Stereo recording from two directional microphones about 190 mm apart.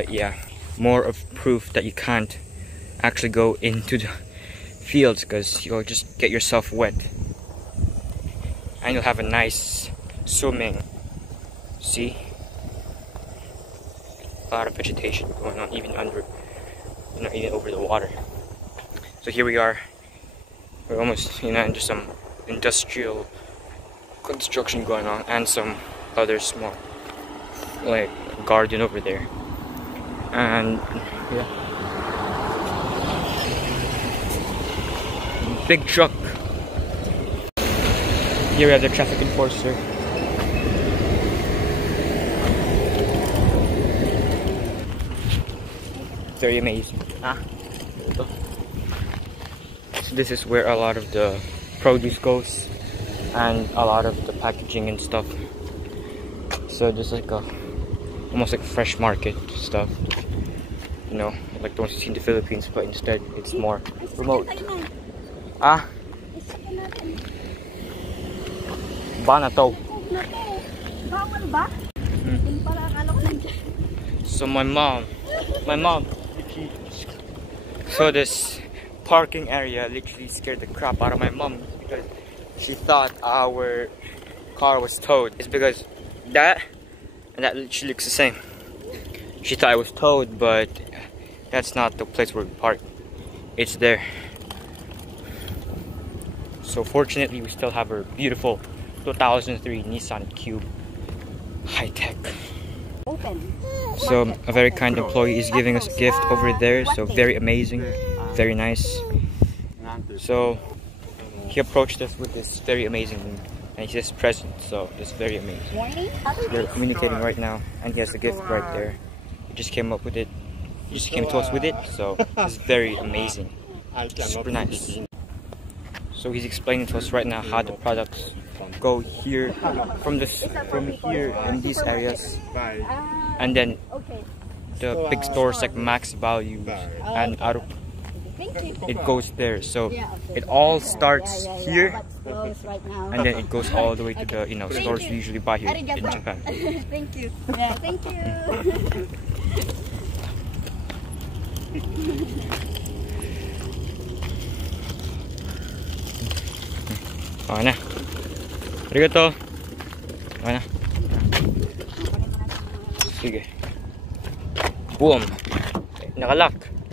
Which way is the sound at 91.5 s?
Centre (ahead or behind).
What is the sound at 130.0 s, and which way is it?
Speech, 10° left (ahead or behind).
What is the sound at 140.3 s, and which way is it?
Speech, 15° right (ahead or behind).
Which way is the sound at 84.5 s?
20° left (ahead or behind).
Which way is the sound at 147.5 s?
30° left (ahead or behind).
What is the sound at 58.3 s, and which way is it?
Speech, 5° right (ahead or behind).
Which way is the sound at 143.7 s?
10° left (ahead or behind).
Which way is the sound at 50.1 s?
10° right (ahead or behind).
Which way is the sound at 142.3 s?
25° left (ahead or behind).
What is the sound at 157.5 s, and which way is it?
Speech, centre (ahead or behind).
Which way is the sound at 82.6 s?
20° left (ahead or behind).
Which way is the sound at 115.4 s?
40° right (ahead or behind).